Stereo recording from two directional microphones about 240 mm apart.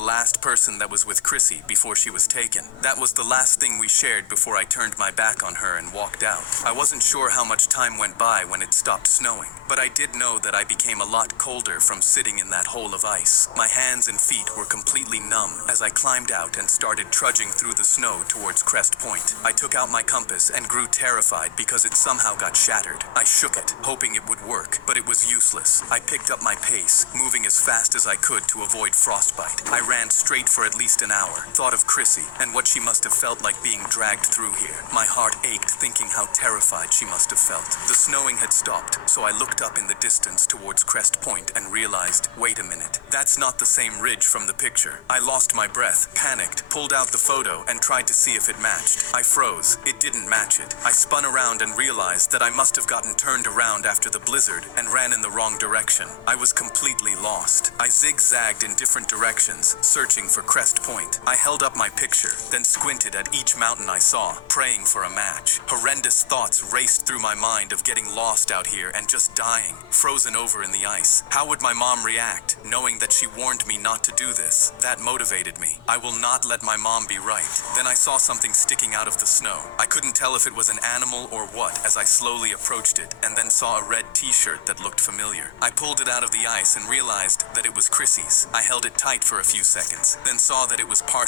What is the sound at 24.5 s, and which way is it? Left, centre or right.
Speech, left.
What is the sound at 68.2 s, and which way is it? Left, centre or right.
Speech, left.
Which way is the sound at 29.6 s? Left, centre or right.
Left.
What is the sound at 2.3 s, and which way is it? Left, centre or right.
Speech, left.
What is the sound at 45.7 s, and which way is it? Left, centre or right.
Speech, left.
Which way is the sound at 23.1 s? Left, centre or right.
Left.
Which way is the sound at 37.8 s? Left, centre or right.
Left.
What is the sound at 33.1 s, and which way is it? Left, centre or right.
Speech, left.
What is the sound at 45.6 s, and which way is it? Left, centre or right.
Speech, left.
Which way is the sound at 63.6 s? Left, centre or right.
Left.